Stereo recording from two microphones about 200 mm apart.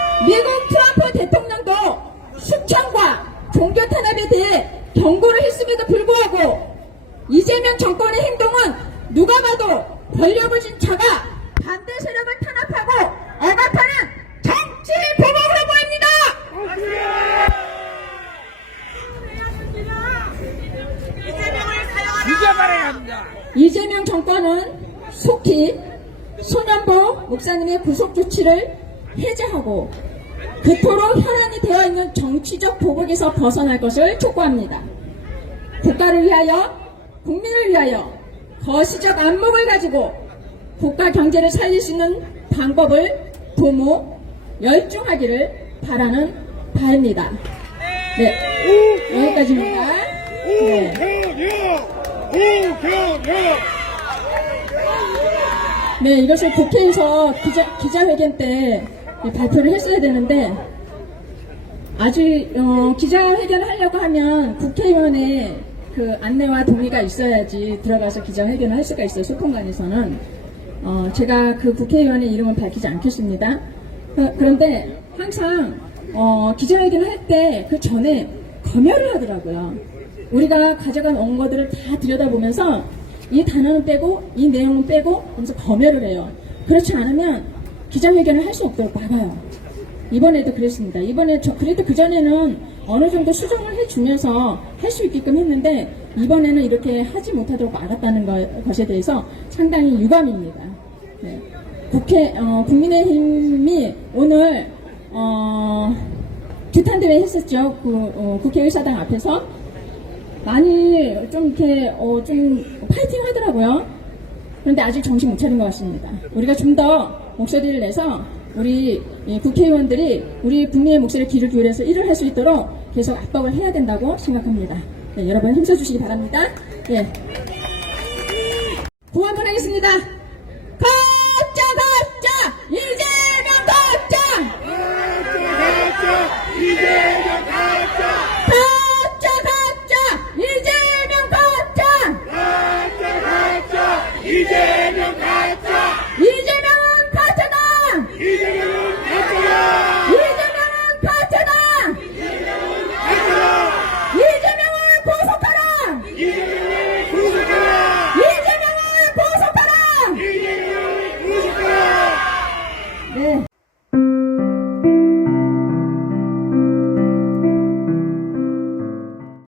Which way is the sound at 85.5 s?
30° right (ahead or behind).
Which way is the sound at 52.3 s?
40° left (ahead or behind).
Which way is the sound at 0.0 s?
35° right (ahead or behind).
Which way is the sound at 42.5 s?
30° right (ahead or behind).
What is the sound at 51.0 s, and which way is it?
Speech, 40° left (ahead or behind).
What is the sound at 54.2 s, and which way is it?
Run, 50° right (ahead or behind).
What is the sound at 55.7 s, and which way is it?
Speech, 30° right (ahead or behind).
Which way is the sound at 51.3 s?
40° left (ahead or behind).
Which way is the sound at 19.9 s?
55° right (ahead or behind).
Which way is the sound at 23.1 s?
55° right (ahead or behind).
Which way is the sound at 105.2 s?
30° right (ahead or behind).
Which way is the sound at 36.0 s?
30° right (ahead or behind).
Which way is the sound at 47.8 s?
Centre (ahead or behind).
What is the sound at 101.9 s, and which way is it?
A woman's voice, 30° right (ahead or behind).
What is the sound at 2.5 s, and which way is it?
A woman's voice, 30° right (ahead or behind).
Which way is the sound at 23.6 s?
30° right (ahead or behind).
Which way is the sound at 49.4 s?
30° right (ahead or behind).